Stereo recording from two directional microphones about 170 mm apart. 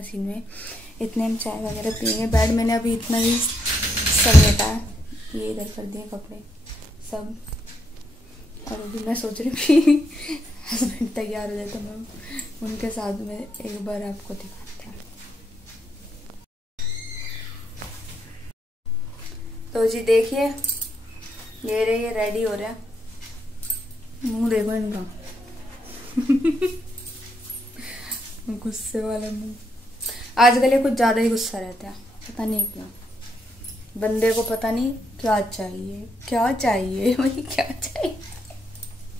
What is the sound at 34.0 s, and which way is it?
Speech, 5° left (ahead or behind).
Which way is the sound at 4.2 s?
5° left (ahead or behind).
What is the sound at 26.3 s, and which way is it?
Speech, 10° right (ahead or behind).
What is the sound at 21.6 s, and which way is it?
Speech, 5° right (ahead or behind).